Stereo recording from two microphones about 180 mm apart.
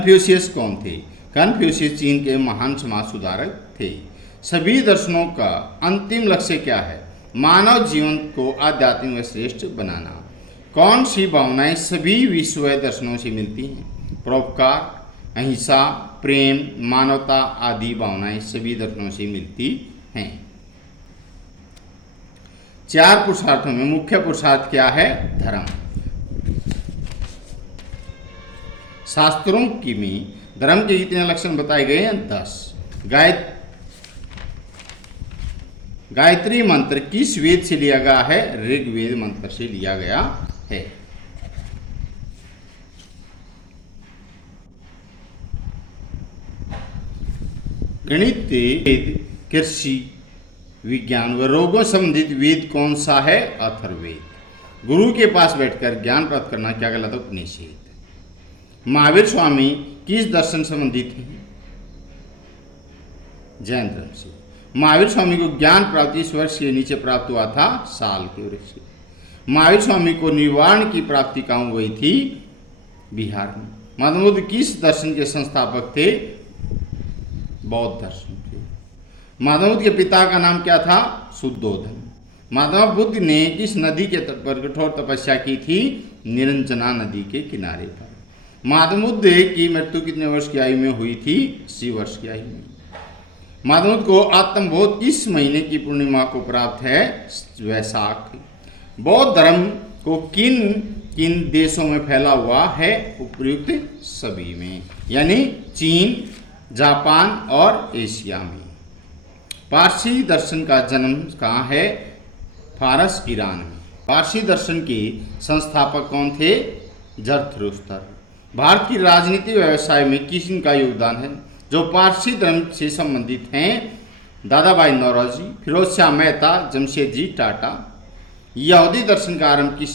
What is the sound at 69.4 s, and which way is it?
A man's voice, 50° left (ahead or behind).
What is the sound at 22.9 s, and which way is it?
Speech, 55° left (ahead or behind).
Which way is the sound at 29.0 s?
55° left (ahead or behind).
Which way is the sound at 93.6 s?
50° left (ahead or behind).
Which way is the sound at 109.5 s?
55° left (ahead or behind).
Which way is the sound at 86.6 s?
50° left (ahead or behind).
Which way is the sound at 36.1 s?
55° left (ahead or behind).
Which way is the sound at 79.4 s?
50° left (ahead or behind).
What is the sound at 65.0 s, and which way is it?
A man's voice, 55° left (ahead or behind).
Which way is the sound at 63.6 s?
55° left (ahead or behind).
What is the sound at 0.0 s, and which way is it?
Speech, 55° left (ahead or behind).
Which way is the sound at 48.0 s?
50° left (ahead or behind).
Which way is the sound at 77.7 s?
50° left (ahead or behind).